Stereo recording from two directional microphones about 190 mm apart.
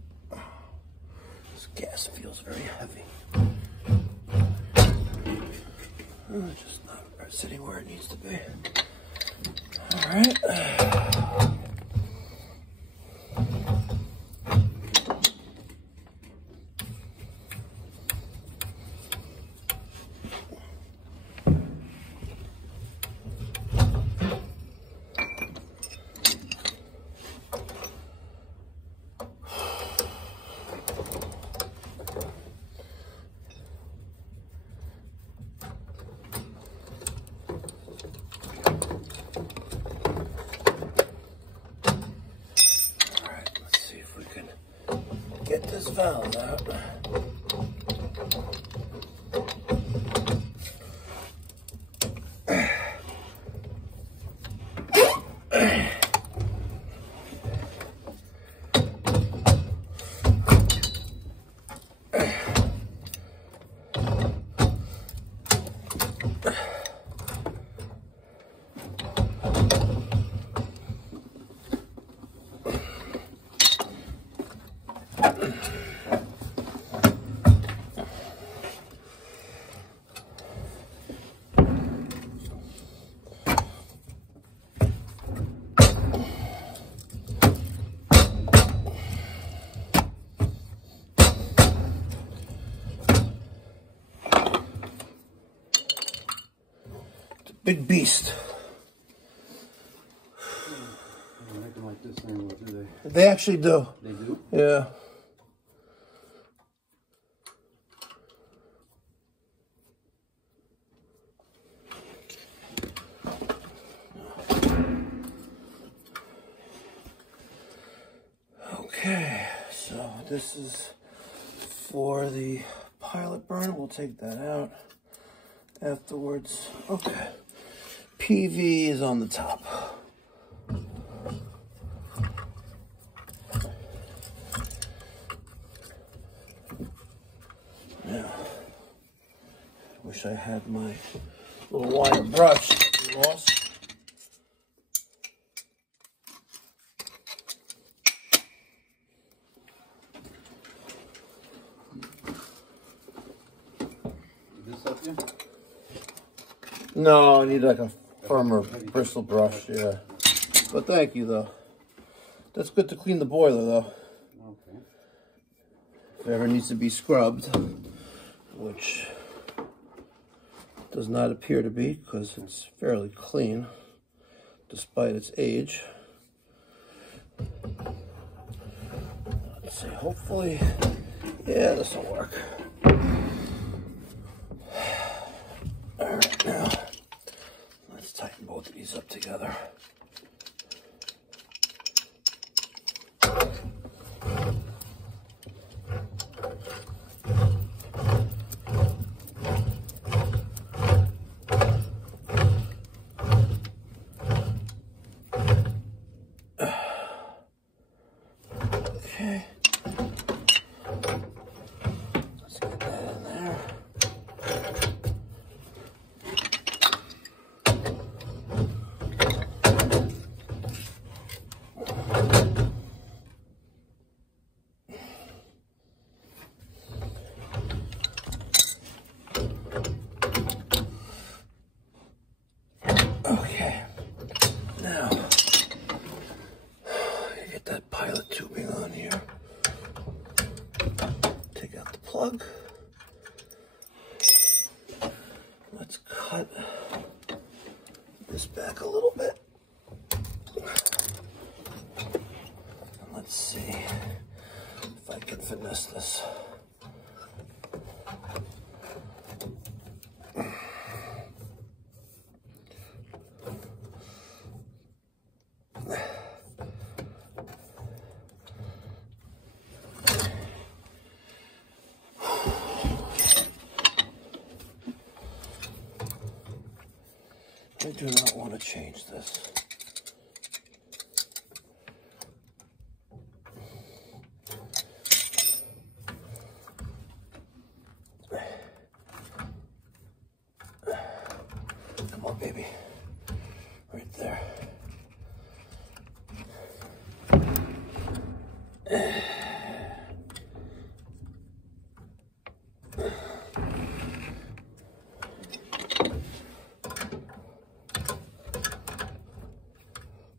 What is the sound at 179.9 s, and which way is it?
Speech, 10° right (ahead or behind).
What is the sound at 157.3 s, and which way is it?
A man's voice, 10° right (ahead or behind).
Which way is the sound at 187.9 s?
5° right (ahead or behind).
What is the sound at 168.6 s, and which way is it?
Speech, 10° right (ahead or behind).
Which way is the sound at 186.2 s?
25° right (ahead or behind).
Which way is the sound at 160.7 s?
10° right (ahead or behind).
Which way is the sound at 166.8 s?
10° right (ahead or behind).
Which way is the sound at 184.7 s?
15° left (ahead or behind).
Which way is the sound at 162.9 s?
30° right (ahead or behind).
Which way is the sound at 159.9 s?
35° right (ahead or behind).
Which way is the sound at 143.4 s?
30° right (ahead or behind).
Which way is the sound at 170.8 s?
10° right (ahead or behind).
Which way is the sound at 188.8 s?
5° right (ahead or behind).